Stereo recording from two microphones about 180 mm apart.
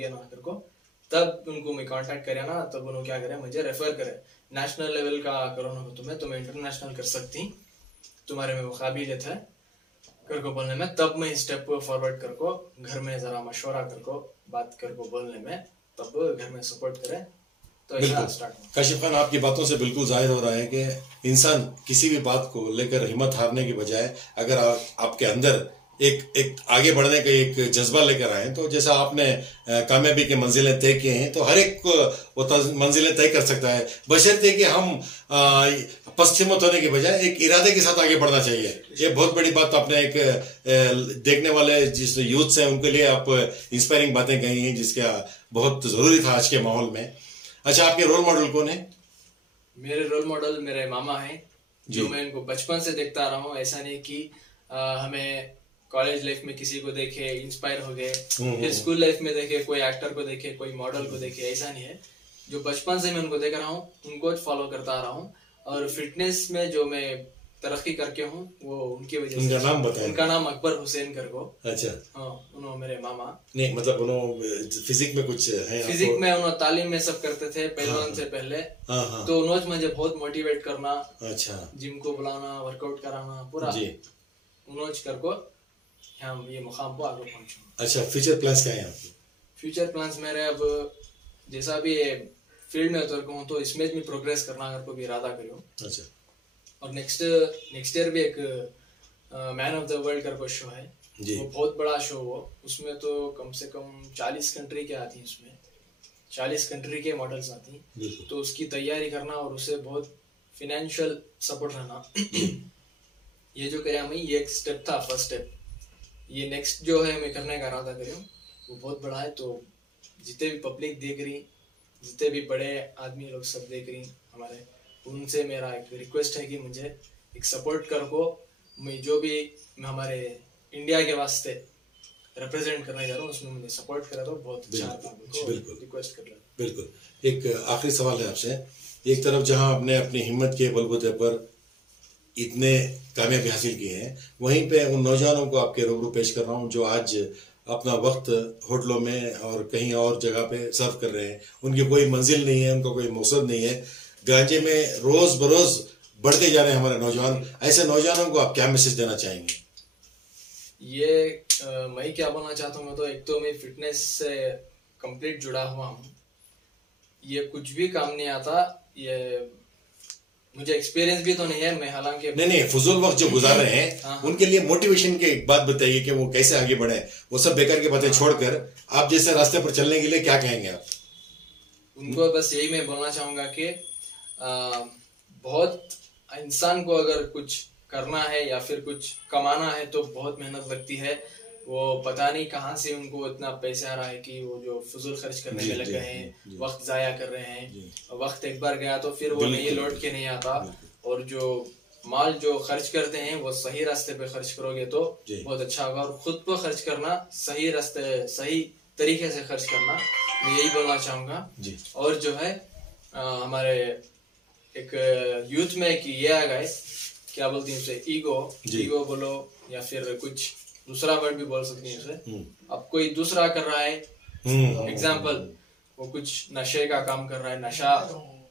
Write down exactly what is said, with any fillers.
तेरे को, तब उनको मैं कांटेक्ट करे ना, तब उन्होंने क्या करे, मुझे रेफर करे। नेशनल लेवल का करो ना तुम्हें, तुम्हें इंटरनेशनल कर सकती, तुम्हारे में वो काबिलियत है कर को बोलने में, तब मैं स्टेप फॉरवर्ड कर को घर में जरा मशवरा कर को बात कर को बोलने में, तब घर में सपोर्ट करे। तो काशिफ खान, आपकी बातों से बिल्कुल जाहिर हो रहा है कि इंसान किसी भी बात को लेकर हिम्मत हारने की बजाय अगर आ, आपके अंदर एक एक आगे बढ़ने का एक जज्बा लेकर आए, तो जैसा आपने कामयाबी के मंजिलें तय किए हैं, तो हर एक वो मंजिलें तय कर सकता है, बशर्ते कि हम पश्चिमत होने के बजाय एक इरादे के साथ आगे बढ़ना चाहिए। ये बहुत बड़ी बात आपने एक देखने वाले जिस यूथ हैं उनके लिए आप इंस्पायरिंग बातें कही हैं, जिसका बहुत जरूरी था आज के माहौल में। अच्छा, आपके रोल मॉडल कौन है? मेरे रोल मॉडल मेरे मामा हैं, जो मैं इनको बचपन से देखता रहा हूँ। ऐसा नहीं कि आ, हमें कॉलेज लाइफ में किसी को देखे इंस्पायर हो गए, फिर स्कूल लाइफ में देखे कोई एक्टर को देखे, कोई मॉडल को देखे, ऐसा नहीं है। जो बचपन से मैं उनको देख रहा हूँ, उनको फॉलो करता आ रहा हूँ, और फिटनेस में जो मैं तरक्की करके हूँ वो उनकी वजह से। उनका नाम बताएं। उनका नाम अकबर हुसैन करको। अच्छा। हाँ, उन्होंने मेरे मामा नहीं, मतलब उन्होंने फिजिक में कुछ है? फिजिक में उन्होंने तालीम में सब करते थे पहलवान हाँ, से पहले हाँ, हाँ, तो उन्होंने मुझे बहुत मोटिवेट करना, अच्छा, जिम को बुलाना, वर्कआउट कराना, पूरा उन्होंने करको हम ये मुकाम को आगे पहुंचे। अच्छा, फ्यूचर प्लान्स क्या है आपके? फ्यूचर प्लान्स मेरे अब जैसा भी फील्ड में उतर कहूँ तो इसमें भी प्रोग्रेस करना अगर को भी इरादा करूँ। अच्छा। और नेक्स्ट नेक्स्ट ईयर भी एक मैन ऑफ द वर्ल्ड का शो है, वो बहुत बड़ा शो हो, उसमें तो कम से कम चालीस कंट्री के आती हैं, उसमें चालीस कंट्री के मॉडल्स आती हैं, तो उसकी तैयारी करना और उसे बहुत फिनेंशियल सपोर्ट रहना ये जो करें मैं, ये एक स्टेप था, फर्स्ट स्टेप। ये नेक्स्ट जो है मैं करने का इरादा कर रहा हूँ वो बहुत बड़ा है। तो जितने भी पब्लिक देख रही, जितने भी बड़े आदमी लोग सब देख रही हमारे, उनसे मेरा एक रिक्वेस्ट है कि मुझे एक सपोर्ट कर को मैं जो भी मैं हमारे इंडिया के वास्ते रिप्रेजेंट करने जा रहा हूँ उसमें मुझे सपोर्ट करा तो बहुत अच्छा रिक्वेस्ट कर रहा हूँ। बिल्कुल। एक आखिरी सवाल है आपसे, एक तरफ जहाँ आपने अपनी हिम्मत के बलबूते पर इतने कामयाबी हासिल की है, वहीं पे उन नौजवानों को आपके रूबरू पेश कर रहा हूँ जो आज अपना वक्त होटलों में और कहीं और जगह पे सर्व कर रहे हैं, उनकी कोई मंजिल नहीं है, उनका कोई मकसद नहीं है, गांजे में रोज बरोज बढ़ते जा रहे हैं हमारे नौजवान, ऐसे नौजवानों को आप क्या मैसेज देना चाहेंगे? ये आ, मैं क्या बोलना चाहता हूँ, तो एक तो मैं फिटनेस से कंप्लीट जुड़ा हुआ हूँ, ये कुछ भी काम नहीं आता, ये मुझे एक्सपीरियंस भी तो नहीं है, मैं हालांकि नहीं नहीं फजूल वक्त जो गुजार रहे हैं हाँ, उनके लिए मोटिवेशन की एक बात बताइए कि वो कैसे आगे बढ़े, वो सब बेकार की बातें हाँ, छोड़कर आप जैसे रास्ते पर चलने के लिए क्या कहेंगे आप उनको? बस यही मैं बोलना चाहूंगा कि आ, बहुत इंसान को अगर कुछ करना है या फिर कुछ कमाना है तो बहुत मेहनत लगती है, वो पता नहीं कहाँ से उनको इतना पैसे आ रहा है कि वो जो फजूल खर्च करने में लग रहे हैं, वक्त जाया कर रहे हैं, वक्त एक बार गया तो फिर वो नहीं लौट के नहीं आता, और जो माल जो खर्च करते हैं वो सही रास्ते पे खर्च करोगे तो बहुत अच्छा होगा, और खुद पर खर्च करना, सही रास्ते सही तरीके से खर्च करना, मैं यही बोलना चाहूंगा। और जो है आ, हमारे एक यूथ में कि ये आ गए, क्या बोलती है उसे, ईगो ईगो बोलो या फिर कुछ दूसरा वर्ड भी बोल सकती है उसे, अब कोई दूसरा कर रहा है, एग्जाम्पल वो कुछ नशे का काम कर रहा है, नशा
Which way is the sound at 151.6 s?
35° right (ahead or behind).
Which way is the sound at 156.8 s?
35° right (ahead or behind).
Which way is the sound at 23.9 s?
35° right (ahead or behind).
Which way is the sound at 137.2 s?
35° right (ahead or behind).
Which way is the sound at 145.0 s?
30° right (ahead or behind).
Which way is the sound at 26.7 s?
35° right (ahead or behind).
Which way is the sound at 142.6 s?
35° right (ahead or behind).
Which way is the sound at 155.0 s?
30° right (ahead or behind).